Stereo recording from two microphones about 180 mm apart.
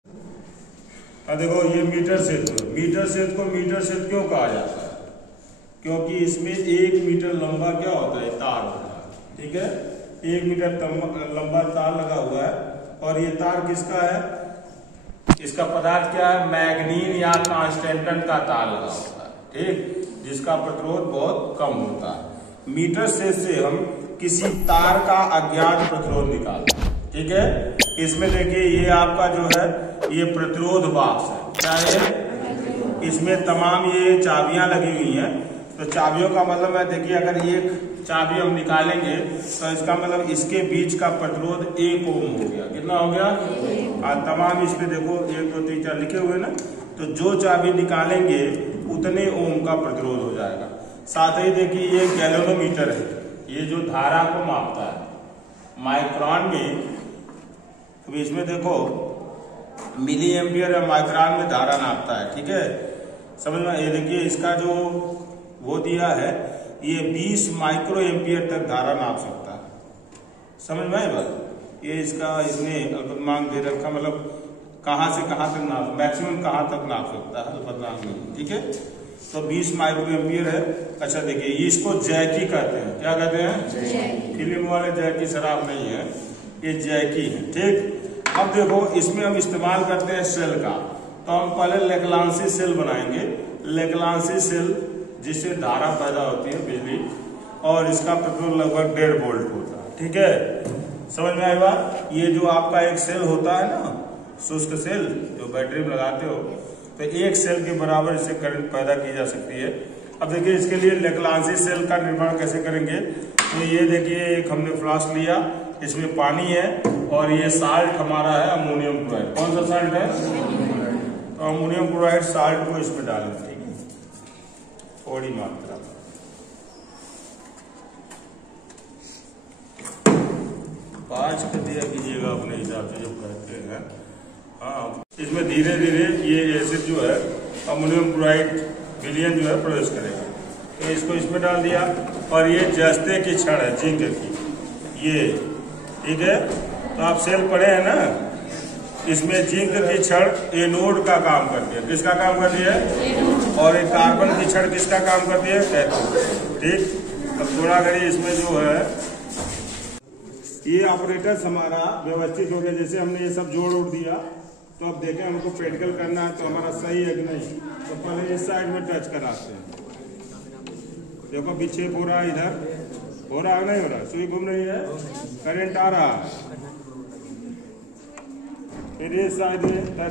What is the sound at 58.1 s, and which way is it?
A man's voice, centre (ahead or behind).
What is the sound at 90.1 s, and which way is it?
A man's voice, centre (ahead or behind).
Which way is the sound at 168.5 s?
65° left (ahead or behind).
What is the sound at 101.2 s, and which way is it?
A man's voice, centre (ahead or behind).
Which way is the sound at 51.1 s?
5° left (ahead or behind).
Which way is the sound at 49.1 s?
5° right (ahead or behind).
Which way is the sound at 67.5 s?
5° left (ahead or behind).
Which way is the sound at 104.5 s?
Centre (ahead or behind).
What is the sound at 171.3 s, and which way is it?
A man's voice, 60° left (ahead or behind).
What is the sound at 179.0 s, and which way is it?
A man's voice, 45° left (ahead or behind).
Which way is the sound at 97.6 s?
Centre (ahead or behind).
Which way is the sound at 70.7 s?
Centre (ahead or behind).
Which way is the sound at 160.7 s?
65° left (ahead or behind).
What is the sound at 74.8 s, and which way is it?
A man's voice, centre (ahead or behind).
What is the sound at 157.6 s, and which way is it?
A man's voice, 5° left (ahead or behind).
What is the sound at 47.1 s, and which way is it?
A man's voice, 5° right (ahead or behind).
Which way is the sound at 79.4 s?
Centre (ahead or behind).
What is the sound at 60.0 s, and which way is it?
A man's voice, centre (ahead or behind).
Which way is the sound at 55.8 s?
Centre (ahead or behind).